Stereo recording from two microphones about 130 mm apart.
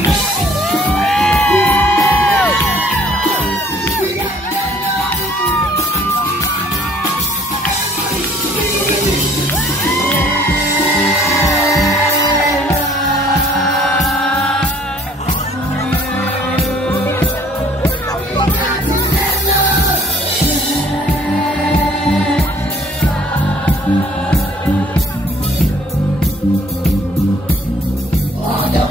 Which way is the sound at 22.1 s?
5° left (ahead or behind).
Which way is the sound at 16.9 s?
15° left (ahead or behind).